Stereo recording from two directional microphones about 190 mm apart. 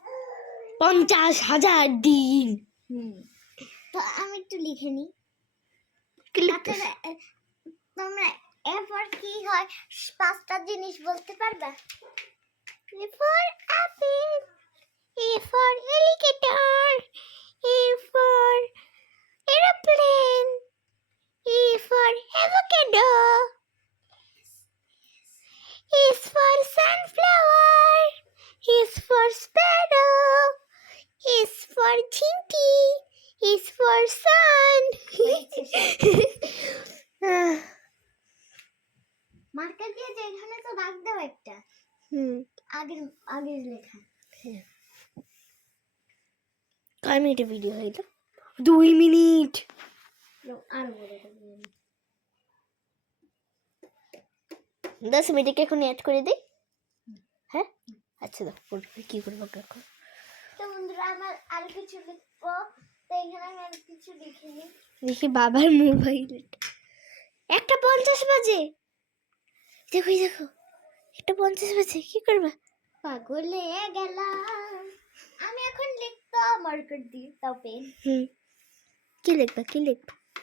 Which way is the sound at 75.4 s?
40° left (ahead or behind).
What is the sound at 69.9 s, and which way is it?
A child's voice, 45° right (ahead or behind).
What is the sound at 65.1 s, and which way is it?
Speech, 25° right (ahead or behind).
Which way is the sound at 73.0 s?
10° right (ahead or behind).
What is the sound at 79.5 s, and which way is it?
Speech, 55° right (ahead or behind).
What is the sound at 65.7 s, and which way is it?
Speech, 40° right (ahead or behind).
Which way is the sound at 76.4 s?
20° left (ahead or behind).